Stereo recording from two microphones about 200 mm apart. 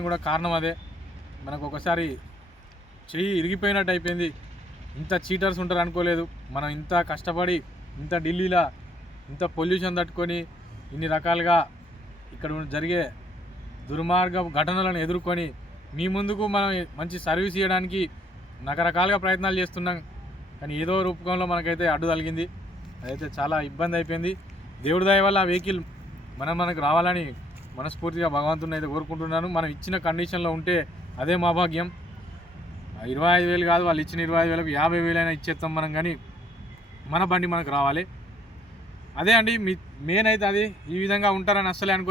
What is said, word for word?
కూడా కారణం అదే. మనకు ఒకసారి చెయ్యి ఇరిగిపోయినట్టు అయిపోయింది. ఇంత చీటర్స్ ఉంటారు అనుకోలేదు. మనం ఇంత కష్టపడి ఇంత ఢిల్లీలో ఇంత పొల్యూషన్ తట్టుకొని ఇన్ని రకాలుగా ఇక్కడ జరిగే దుర్మార్గ ఘటనలను ఎదుర్కొని మీ ముందుకు మనం మంచి సర్వీస్ ఇవ్వడానికి రకరకాలుగా ప్రయత్నాలు చేస్తున్నాం. కానీ ఏదో రూపకంలో మనకైతే అడ్డు తగిలింది. అదైతే చాలా ఇబ్బంది అయిపోయింది. దేవుడి దయ వల్ల ఆ వెహికల్ మనం మనకు రావాలని మనస్ఫూర్తిగా భగవంతుని అయితే కోరుకుంటున్నాను. మనం ఇచ్చిన కండిషన్లో ఉంటే అదే మా భాగ్యం. ఇరవై ఐదు వేలు కాదు, వాళ్ళు ఇచ్చిన ఇరవై ఐదు వేలకు యాభై వేలైనా ఇచ్చేస్తాం మనం, కానీ మన బండి మనకు రావాలి. అదే అండి మీ మెయిన్ అయితే అది. ఈ విధంగా ఉంటారని అస్సలే అనుకో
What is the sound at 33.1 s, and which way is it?
Speech, 25° left (ahead or behind).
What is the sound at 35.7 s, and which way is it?
Speech, 30° left (ahead or behind).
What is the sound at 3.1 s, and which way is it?
Speech, 25° left (ahead or behind).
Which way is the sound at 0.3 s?
25° left (ahead or behind).